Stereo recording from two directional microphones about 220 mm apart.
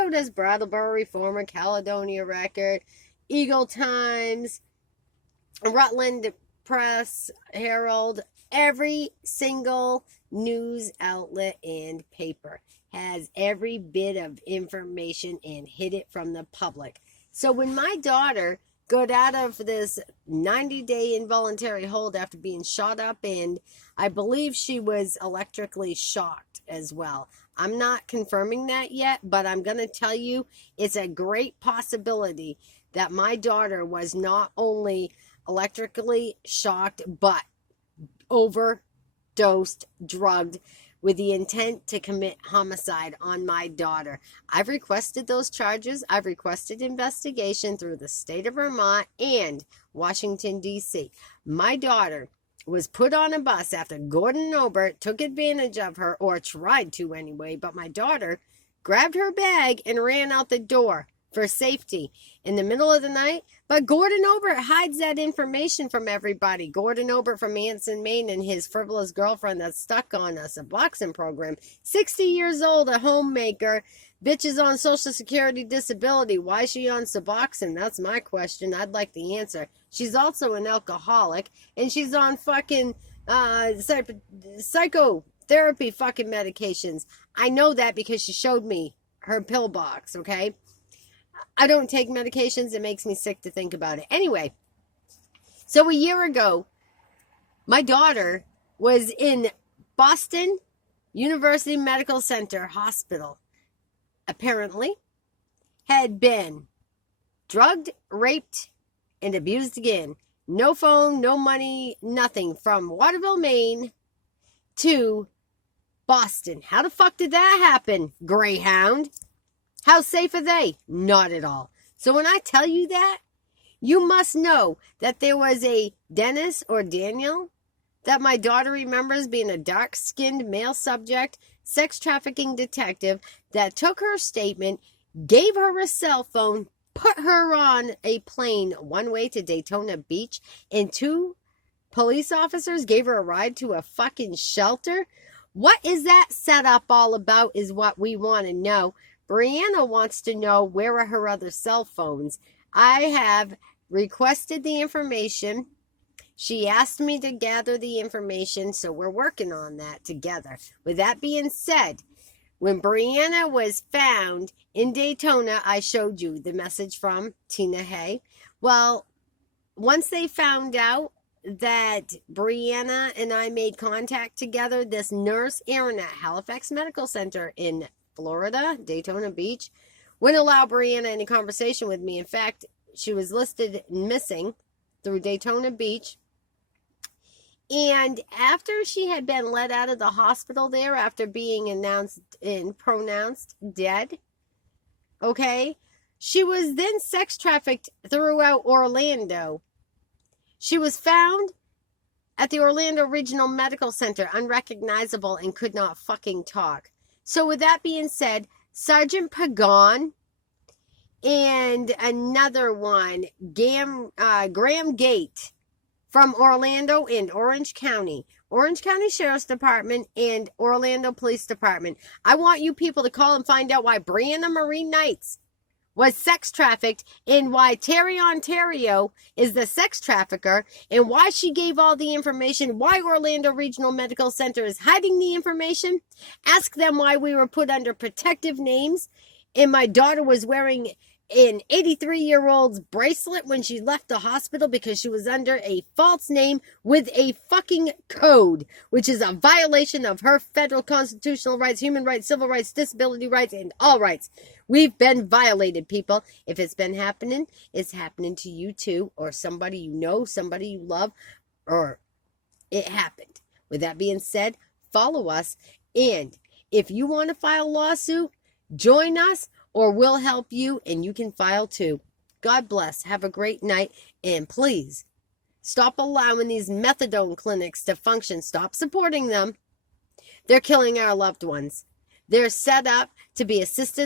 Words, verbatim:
So does Brattleboro Reformer, Caledonia Record, Eagle Times, Rutland Press, Herald. Every single news outlet and paper has every bit of information and hid it from the public. So when my daughter got out of this ninety-day involuntary hold after being shot up, and I believe she was electrically shocked as well. I'm not confirming that yet, but I'm going to tell you it's a great possibility that my daughter was not only electrically shocked, but overdosed, drugged, with the intent to commit homicide on my daughter. I've requested those charges. I've requested investigation through the state of Vermont and Washington, D C My daughter was put on a bus after Gordon Norbert took advantage of her, or tried to anyway, but my daughter grabbed her bag and ran out the door for safety in the middle of the night. But Gordon Norbert hides that information from everybody. Gordon Norbert from Anson, Maine, and his frivolous girlfriend that's stuck on a Suboxone program. sixty years old, a homemaker. Bitch is on Social Security disability. Why is she on Suboxone? That's my question. I'd like the answer. She's also an alcoholic, and she's on fucking uh, psychotherapy fucking medications. I know that because she showed me her pill box, okay? I don't take medications. It makes me sick to think about it. Anyway, so a year ago, my daughter was in Boston University Medical Center Hospital. Apparently, had been drugged, raped, and abused again. No phone, no money, nothing. From Waterville, Maine to Boston. How the fuck did that happen, Greyhound? How safe are they? Not at all. So when I tell you that, you must know that there was a Dennis or Daniel that my daughter remembers being a dark-skinned male subject, sex trafficking detective that took her statement, gave her a cell phone, put her on a plane one way to Daytona Beach, and two police officers gave her a ride to a fucking shelter. What is that setup all about is what we want to know. Brianna wants to know where are her other cell phones. I have requested the information. She asked me to gather the information, so we're working on that together. With that being said, when Brianna was found in Daytona, I showed you the message from Tina Hay. Well, once they found out that Brianna and I made contact together, this nurse, Erin, at Halifax Medical Center in Florida, Daytona Beach, wouldn't allow Brianna any conversation with me. In fact, she was listed missing through Daytona Beach. And after she had been let out of the hospital there, after being announced and pronounced dead, okay, she was then sex trafficked throughout Orlando. She was found at the Orlando Regional Medical Center, unrecognizable, and could not fucking talk. So with that being said, Sergeant Pagan and another one, Gam, uh, Graham Gate from Orlando and Orange County, Orange County Sheriff's Department and Orlando Police Department. I want you people to call and find out why Brianna Marie Knights was sex trafficked and why Terry Ontario is the sex trafficker and why she gave all the information, why Orlando Regional Medical Center is hiding the information. Ask them why we were put under protective names and my daughter was wearing an eighty-three-year-old's bracelet when she left the hospital because she was under a false name with a fucking code, which is a violation of her federal constitutional rights, human rights, civil rights, disability rights, and all rights. We've been violated, people. If it's been happening, it's happening to you too, or somebody you know, somebody you love, or it happened. With that being said, follow us, and if you want to file a lawsuit, join us, or we'll help you, and you can file too. God bless. Have a great night, and please stop allowing these methadone clinics to function. Stop supporting them. They're killing our loved ones. They're set up to be assisted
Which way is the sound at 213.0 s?
40° left (ahead or behind).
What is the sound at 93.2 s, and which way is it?
Speech, 50° left (ahead or behind).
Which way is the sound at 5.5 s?
45° left (ahead or behind).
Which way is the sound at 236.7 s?
40° left (ahead or behind).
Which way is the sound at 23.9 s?
45° left (ahead or behind).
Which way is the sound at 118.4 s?
45° left (ahead or behind).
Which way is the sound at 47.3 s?
45° left (ahead or behind).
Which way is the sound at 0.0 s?
40° left (ahead or behind).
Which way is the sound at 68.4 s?
40° left (ahead or behind).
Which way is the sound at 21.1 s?
45° left (ahead or behind).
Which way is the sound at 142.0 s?
40° left (ahead or behind).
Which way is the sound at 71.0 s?
45° left (ahead or behind).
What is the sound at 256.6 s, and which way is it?
Speech, 55° left (ahead or behind).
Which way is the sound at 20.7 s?
55° left (ahead or behind).